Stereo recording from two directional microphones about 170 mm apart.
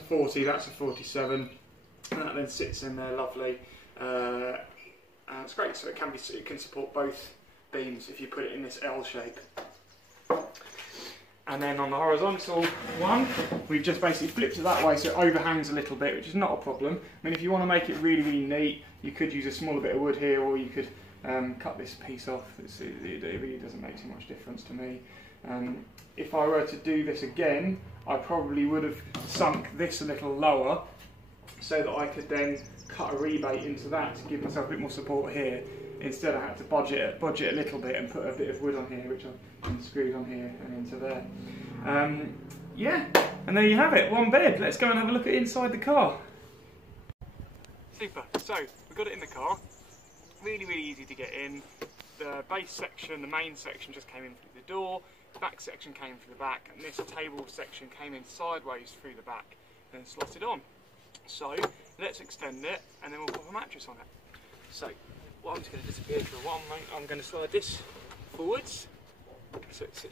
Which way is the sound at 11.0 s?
Centre (ahead or behind).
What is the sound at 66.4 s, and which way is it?
Speech, 10° right (ahead or behind).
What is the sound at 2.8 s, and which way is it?
Speech, 15° left (ahead or behind).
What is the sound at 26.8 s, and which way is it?
Speech, 10° right (ahead or behind).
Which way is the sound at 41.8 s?
5° right (ahead or behind).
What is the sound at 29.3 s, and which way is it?
Speech, 10° right (ahead or behind).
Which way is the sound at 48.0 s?
5° right (ahead or behind).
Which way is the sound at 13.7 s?
5° right (ahead or behind).